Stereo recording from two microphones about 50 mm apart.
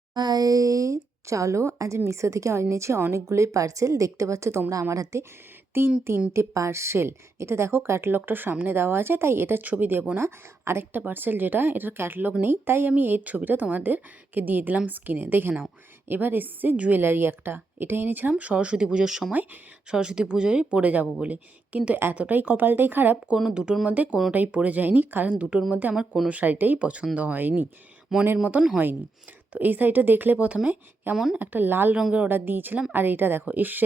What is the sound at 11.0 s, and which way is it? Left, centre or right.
A woman's voice, right.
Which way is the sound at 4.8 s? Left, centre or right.
Right.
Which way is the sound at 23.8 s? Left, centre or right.
Right.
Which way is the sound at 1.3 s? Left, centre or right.
Right.